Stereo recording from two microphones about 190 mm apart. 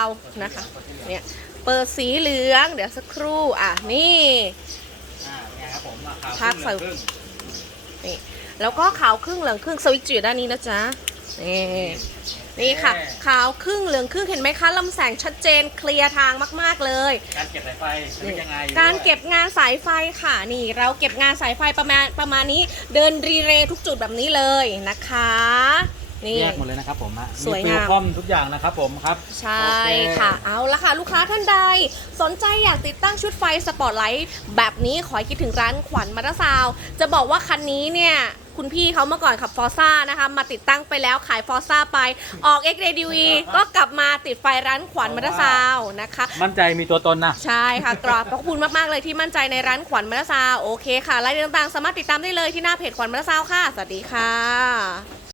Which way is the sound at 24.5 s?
Centre (ahead or behind).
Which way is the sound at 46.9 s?
25° right (ahead or behind).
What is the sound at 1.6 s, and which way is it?
Speech, 10° left (ahead or behind).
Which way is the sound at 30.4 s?
20° right (ahead or behind).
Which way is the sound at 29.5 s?
5° right (ahead or behind).